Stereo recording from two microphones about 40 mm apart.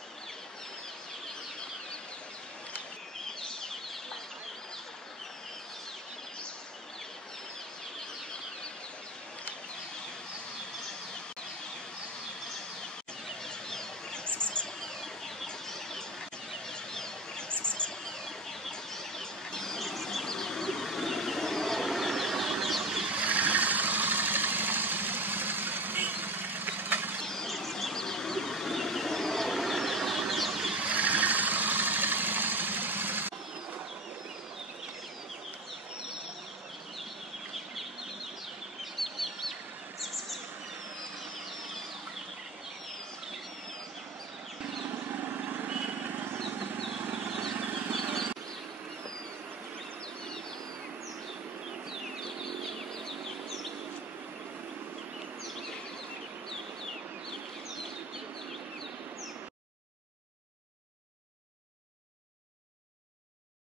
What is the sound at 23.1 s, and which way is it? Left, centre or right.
Vehicle, right.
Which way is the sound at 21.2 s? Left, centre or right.
Centre.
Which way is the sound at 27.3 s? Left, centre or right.
Centre.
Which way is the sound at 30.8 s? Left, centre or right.
Right.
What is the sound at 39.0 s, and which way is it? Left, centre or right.
Bird, centre.